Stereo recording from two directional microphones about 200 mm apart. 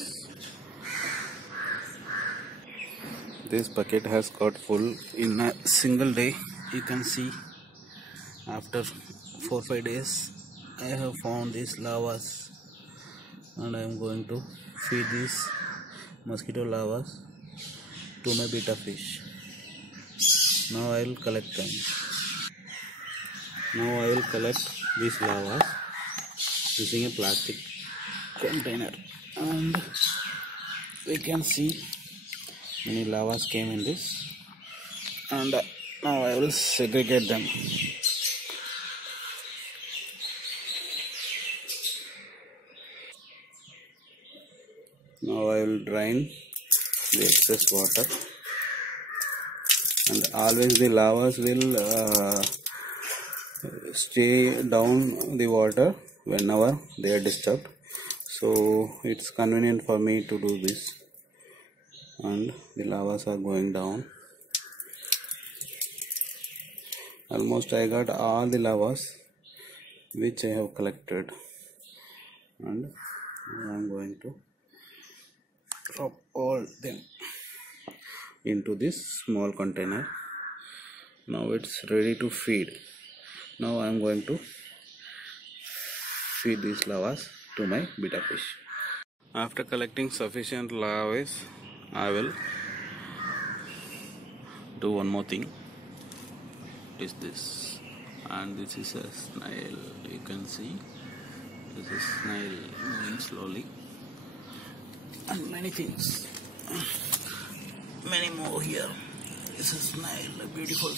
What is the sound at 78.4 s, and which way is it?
Speech, 10° right (ahead or behind).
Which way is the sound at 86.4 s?
5° right (ahead or behind).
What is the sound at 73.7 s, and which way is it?
Speech, 10° right (ahead or behind).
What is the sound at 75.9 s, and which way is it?
Speech, 5° right (ahead or behind).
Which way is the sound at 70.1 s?
20° right (ahead or behind).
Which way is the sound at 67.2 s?
20° right (ahead or behind).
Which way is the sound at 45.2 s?
Centre (ahead or behind).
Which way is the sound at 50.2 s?
20° right (ahead or behind).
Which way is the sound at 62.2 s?
20° right (ahead or behind).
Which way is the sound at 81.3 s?
5° right (ahead or behind).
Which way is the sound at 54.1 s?
20° right (ahead or behind).